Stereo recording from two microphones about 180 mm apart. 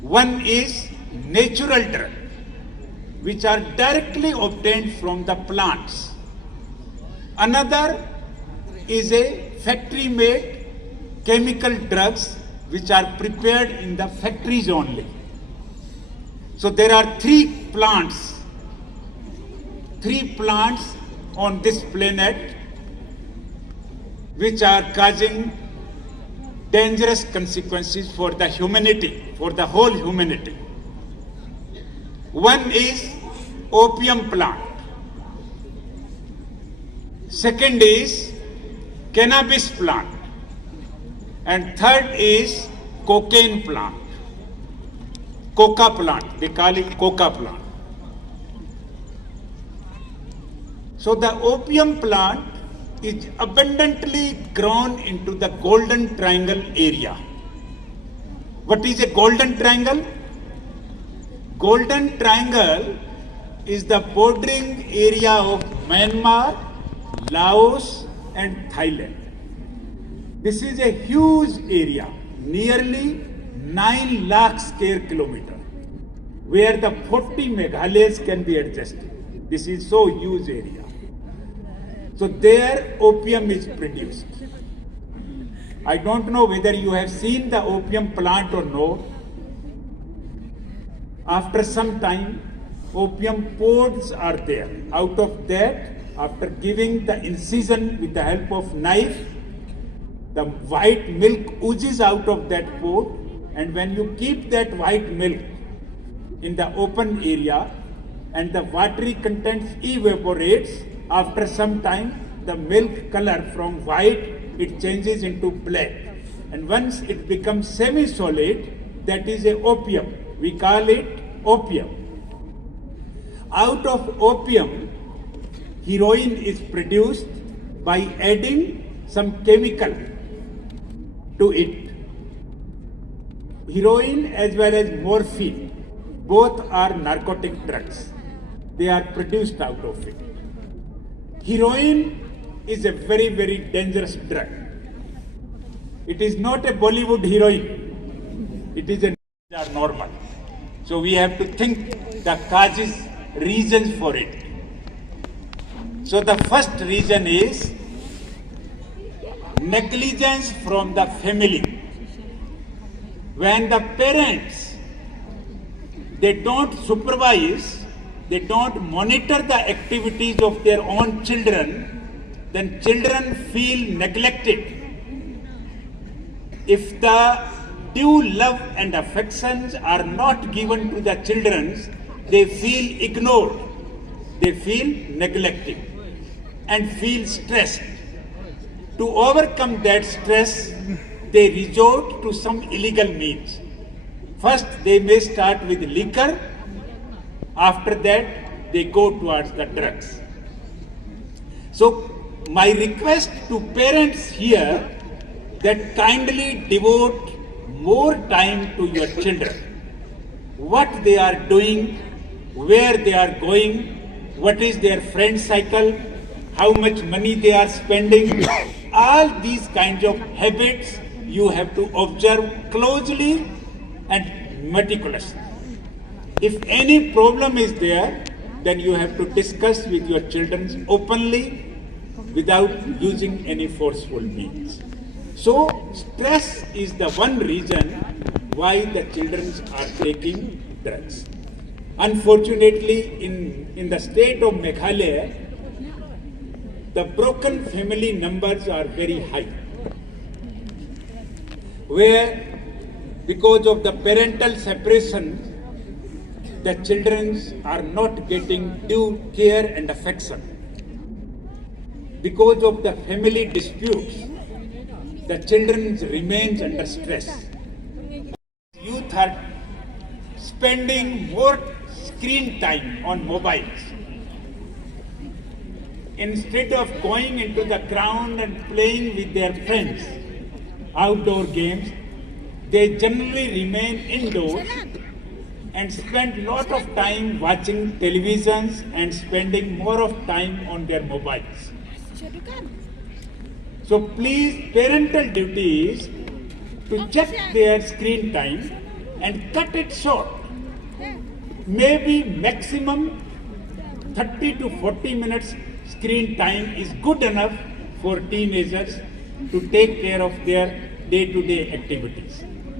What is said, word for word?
One is natural drug, which are directly obtained from the plants. Another is a factory-made chemical drugs, which are prepared in the factories only. So there are three plants, three plants on this planet which are causing dangerous consequences for the humanity, for the whole humanity. One is opium plant. Second is cannabis plant. And third is cocaine plant. Coca plant, they call it coca plant. So the opium plant is abundantly grown into the Golden Triangle area. What is a Golden Triangle? Golden Triangle is the bordering area of Myanmar, Laos and Thailand. This is a huge area, nearly nine lakh square kilometer, where the forty Meghalayas can be adjusted. This is so huge area. So there opium is produced. I don't know whether you have seen the opium plant or not. After some time, opium pods are there. Out of that, after giving the incision with the help of knife, the white milk oozes out of that pod, and when you keep that white milk in the open area and the watery contents evaporates, after some time the milk color from white, it changes into black. And once it becomes semi-solid, that is a opium. We call it opium. Out of opium, heroin is produced by adding some chemical to it. Heroin as well as morphine, both are narcotic drugs. They are produced out of it. Heroin is a very, very dangerous drug. It is not a Bollywood heroin. It is a normal. So we have to think the causes, reasons for it. So the first reason is negligence from the family. When the parents, they don't supervise, they don't monitor the activities of their own children, then children feel neglected. If the due love and affections are not given to the children, they feel ignored, they feel neglected and feel stressed. To overcome that stress, they resort to some illegal means. First, they may start with liquor. After that, they go towards the drugs. So, my request to parents here, that kindly devote more time to your children. What they are doing, where they are going, what is their friend cycle, how much money they are spending. All these kinds of habits you have to observe closely and meticulously. If any problem is there, then you have to discuss with your children openly without using any forceful means. So, stress is the one reason why the children are taking drugs. Unfortunately, in, in the state of Meghalaya, the broken family numbers are very high, where because of the parental separation, the children are not getting due care and affection. Because of the family disputes, the children remain under stress. Youth are spending more screen time on mobiles. Instead of going into the ground and playing with their friends, outdoor games, they generally remain indoors and spend a lot of time watching televisions and spending more of time on their mobiles. So please, parental duty is to check their screen time and cut it short. Maybe maximum thirty to forty minutes screen time is good enough for teenagers to take care of their day-to-day activities.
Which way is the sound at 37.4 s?
20° right (ahead or behind).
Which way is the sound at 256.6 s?
25° right (ahead or behind).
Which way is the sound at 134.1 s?
20° right (ahead or behind).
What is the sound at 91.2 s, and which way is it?
A man's voice, 20° right (ahead or behind).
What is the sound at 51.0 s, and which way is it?
A man's voice, 20° right (ahead or behind).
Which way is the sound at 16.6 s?
20° right (ahead or behind).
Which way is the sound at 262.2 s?
25° right (ahead or behind).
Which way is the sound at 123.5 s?
20° right (ahead or behind).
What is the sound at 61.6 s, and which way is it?
A man's voice, 20° right (ahead or behind).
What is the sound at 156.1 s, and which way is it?
A man's voice, 25° right (ahead or behind).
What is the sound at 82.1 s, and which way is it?
A man's voice, 20° right (ahead or behind).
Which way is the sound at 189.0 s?
30° right (ahead or behind).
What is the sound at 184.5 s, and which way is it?
A man's voice, 30° right (ahead or behind).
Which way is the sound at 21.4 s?
25° right (ahead or behind).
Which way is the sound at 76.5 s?
20° right (ahead or behind).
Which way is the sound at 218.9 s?
35° right (ahead or behind).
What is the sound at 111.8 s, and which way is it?
A man's voice, 20° right (ahead or behind).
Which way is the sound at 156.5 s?
25° right (ahead or behind).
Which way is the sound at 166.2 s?
30° right (ahead or behind).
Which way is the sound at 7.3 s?
20° right (ahead or behind).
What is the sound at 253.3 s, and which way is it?
A man's voice, 25° right (ahead or behind).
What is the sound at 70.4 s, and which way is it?
A man's voice, 20° right (ahead or behind).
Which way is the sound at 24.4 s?
20° right (ahead or behind).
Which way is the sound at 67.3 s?
20° right (ahead or behind).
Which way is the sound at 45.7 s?
20° right (ahead or behind).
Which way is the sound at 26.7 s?
20° right (ahead or behind).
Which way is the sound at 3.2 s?
20° right (ahead or behind).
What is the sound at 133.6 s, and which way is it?
A man's voice, 20° right (ahead or behind).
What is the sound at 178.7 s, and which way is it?
A man's voice, 30° right (ahead or behind).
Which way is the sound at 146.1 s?
20° right (ahead or behind).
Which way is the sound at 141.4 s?
20° right (ahead or behind).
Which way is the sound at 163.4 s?
30° right (ahead or behind).